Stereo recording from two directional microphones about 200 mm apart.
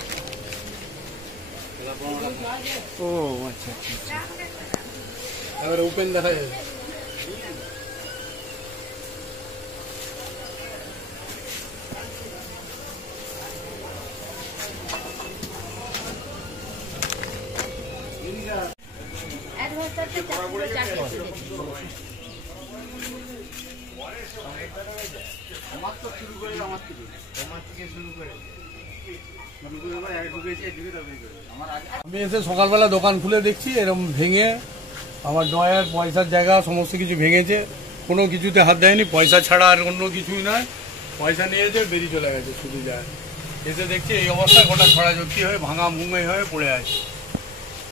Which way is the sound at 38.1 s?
55° right (ahead or behind).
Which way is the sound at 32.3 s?
25° right (ahead or behind).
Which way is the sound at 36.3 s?
30° right (ahead or behind).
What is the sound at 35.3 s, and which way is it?
Speech, 10° right (ahead or behind).